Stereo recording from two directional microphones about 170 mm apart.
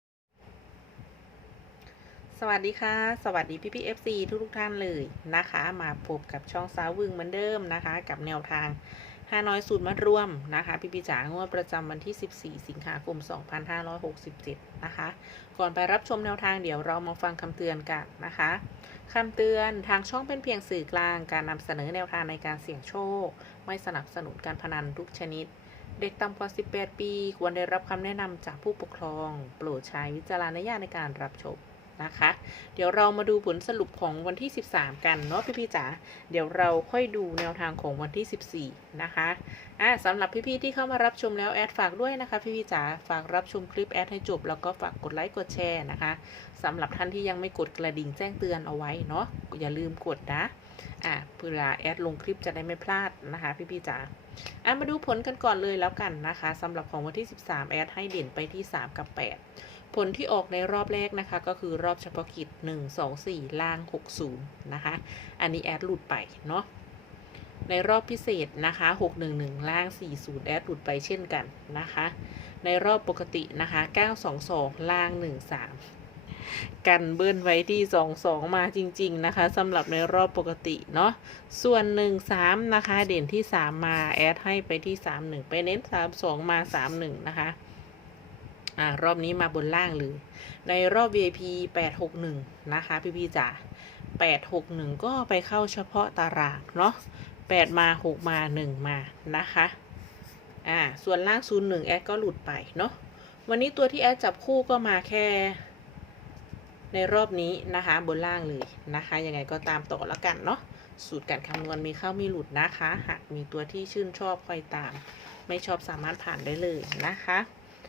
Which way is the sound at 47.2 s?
20° left (ahead or behind).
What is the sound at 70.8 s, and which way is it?
A woman's voice, 25° left (ahead or behind).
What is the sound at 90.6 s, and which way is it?
Speech, 30° left (ahead or behind).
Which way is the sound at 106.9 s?
30° left (ahead or behind).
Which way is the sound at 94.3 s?
30° left (ahead or behind).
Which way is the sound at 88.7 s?
40° left (ahead or behind).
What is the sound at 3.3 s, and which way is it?
Speech, 5° left (ahead or behind).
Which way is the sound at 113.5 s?
15° left (ahead or behind).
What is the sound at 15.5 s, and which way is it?
A woman's voice, 30° left (ahead or behind).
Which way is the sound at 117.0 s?
10° left (ahead or behind).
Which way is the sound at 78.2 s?
20° left (ahead or behind).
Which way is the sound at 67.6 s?
30° left (ahead or behind).